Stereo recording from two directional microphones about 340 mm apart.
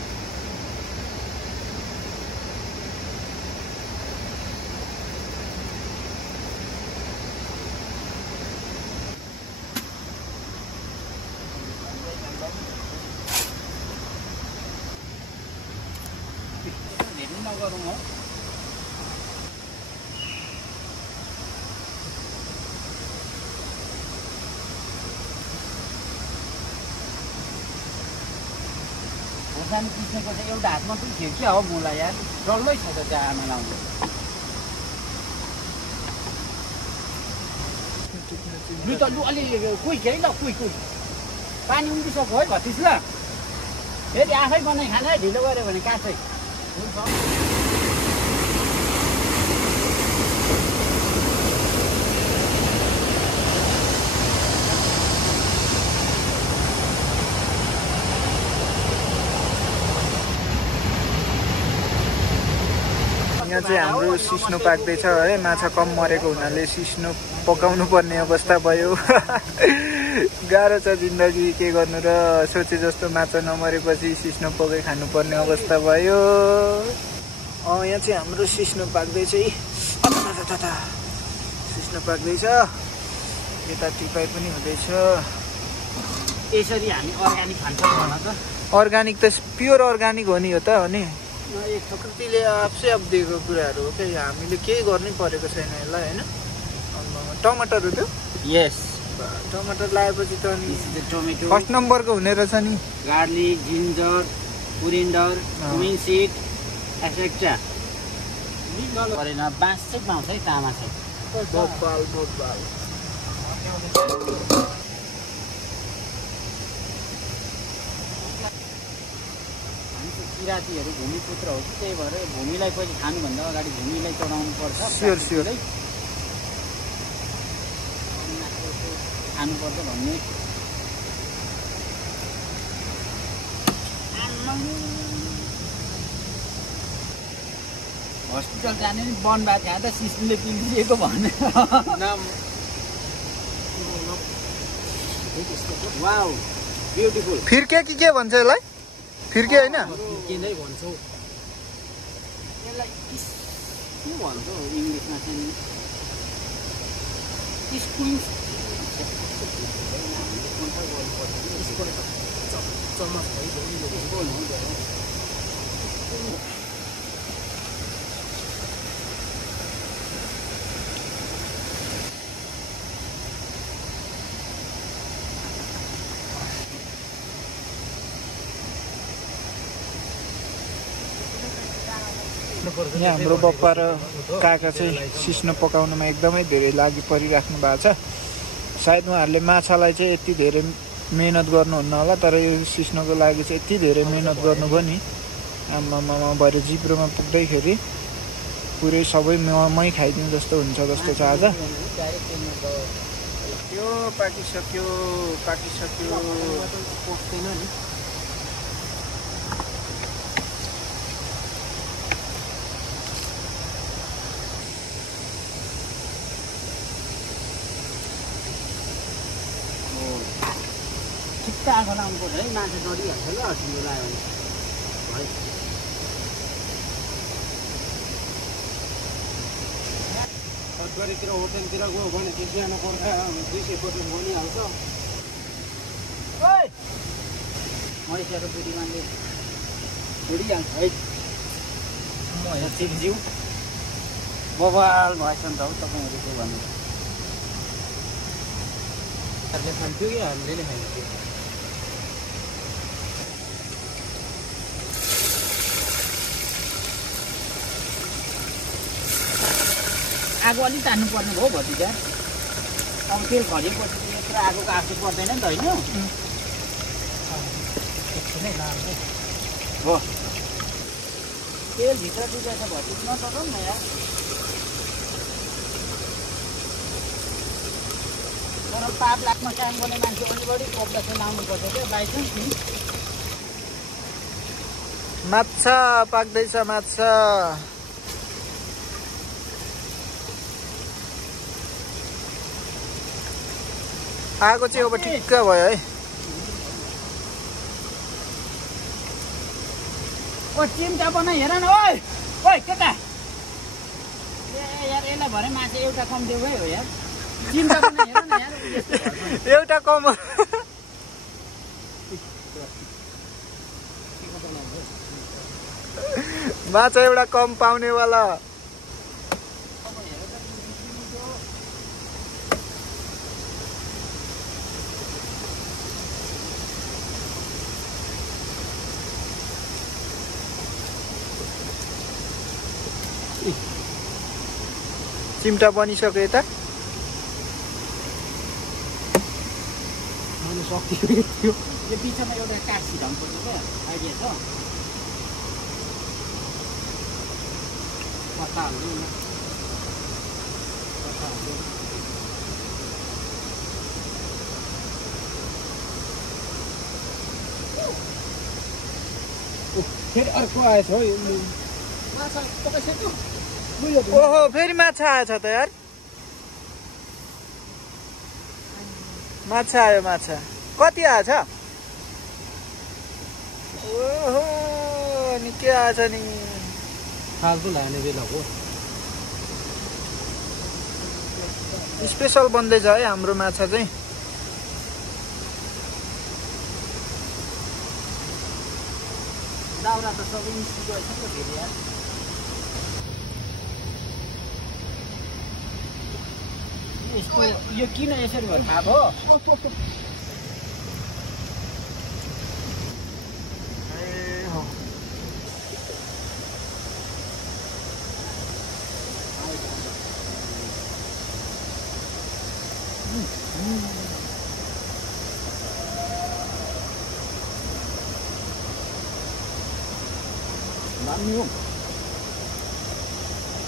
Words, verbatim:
Điểm đâu có luôn hả? Bukan kisah kau saya udah, cuma tu siapa mulai ya, roloi saja jangan malam. Lu tak lu ali, kui kiri tak kui kui. Pani mungkin bisa kau, batis lah. Jadi apa yang mana yang ada di luar ada mana kasih. यहाँ चाहिँ हाम्रो सिस्नो पाक्दैछ है माछा कम मरेको हुनाले सिस्नो पकाउनु पर्ने अवस्था भयो गाह्रो छ जिन्दगी के गर्नु र सोचे जस्तो माछा नमरेपछि सिस्नो पकाइ खानुपर्ने अवस्था भयो अ यहाँ चाहिँ हाम्रो सिस्नो पाक्दैछ है सिस्नो पाक्दैछ यता टिपाइ पनि हुँदैछ यसरी हामी अर्गानिक खान्छौँ भन त अर्गानिक त प्योर अर्गानिक हो नि हो त अनि एक प्रकृतिले आफै अब दिएको कुराहरू हो कि हामीले केही गर्नै परेको छैन यसलाई हैन टमाटर हो त्यो यस टमाटर लगाएपछि त अनि टमेटो फर्स्ट नम्बरको हुने रहेछ नि garlic ginger coriander cumin seed etcetera गरेन बाँस चाहिँ पाउँछ है तामा चाहिँ बोटबाल बोटबाल किरातीहरू भूमिपुत्र हो कि त्यही भएर भूमिलाई पनि खानुभन्दा अगाडि भूमिलाई चढाउनु पर्छ स्योर स्योर खानुपर्छ भन्ने हस्पिटल जाने नि बन भात खाँदा सिस्नुले पिलिएको भने वाउ ब्युटिफुल फिर्के कि के भन्छ यसलाई फिर्के हैन के नै भन्छौ यसलाई किस के भन्छौ इंग्लिशमा चाहिँ स्क्विज चमक यहाँ हाम्रो बप्पा र काका चाहिँ सिस्नो पकाउनमा एकदमै धेरै लागि परिराख्नु भएको छ सायद उहाँहरूले माछालाई चाहिँ यति धेरै मेहनत गर्नुहुन्न होला तर यो सिस्नोको लागि चाहिँ यति धेरै मेहनत गर्नुभयो नि आमामा भएर जिब्रोमा पुग्दैखेरि पुरै सबै मै खाइदिउँ जस्तो हुन्छ जस्तो छ आज यो पाकिसक्यो पाकिसक्यो पोख्दैन नि ठिक्काको नामको है माछा डढिहाल्छ ल ठुलो लाग्यो भने सरकारीतिर होटलतिर गयो भने एकजना पर्खा दुई सय पचास बनिहाल्छ ओइ मैसारो बुढीमानले छोडिहाल्छ है म चिप्ज्यू बबाल भएछ नि त हौ तपाईँहरू के भन्नुहरूले खान्थ्यो कि हामीले नै खान्थ्यो आगो अलिक तान्नु पर्ने भयो भतिजा अब तेल खरिएपछि त यत्रो आगोको आँसु पर्दैन नि त होइन हो तेल भित्र डुबाएछ भति नचलाउ न यार तर पाप लाग्न काम गर्ने मान्छे अलिबढी कपडा चाहिँ लाउनुपर्छ क्या बाइचान्स नि माछा पाक्दैछ माछा आगो चाहिँ अब ठिक्क भयो है ओ चिम्टा बनाइ हेर न ओइ ओइ केटा ए यार यसलाई भरे माछा एउटा कम देऊ है हो यार चिम्टा बनाइ हेर न यार एउटा कम माछा एउटा कम पाउने वाला चिम्टा बनिसक्यो यता मैले सकियो यो पिछामा एउटा कासी ढङ्गको क्या आइडिया छ पत्ता हाल्नु न पत्ता हाल्नु फेरि अर्को आएछ हो यो माछा पकाइसक्यो ओहो फेरि माछा आएछ त यार माछा आयो माछा कति आएछ ओहो निकै आएछ नि फाल्तु लाने बेला हो स्पेशल बन्दैछ है हाम्रो माछा चाहिँ दाउरा त सबै मिस्टी गएछ नि त फेरि यार यसको यो किन यसरी भयो थाहा भयो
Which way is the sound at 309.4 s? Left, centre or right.
Centre.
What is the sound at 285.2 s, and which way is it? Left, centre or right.
Speech, centre.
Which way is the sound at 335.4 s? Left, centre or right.
Centre.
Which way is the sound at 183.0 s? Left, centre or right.
Right.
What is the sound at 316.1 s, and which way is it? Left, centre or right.
Speech, centre.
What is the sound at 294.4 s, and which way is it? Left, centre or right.
Speech, centre.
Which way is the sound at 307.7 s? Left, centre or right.
Centre.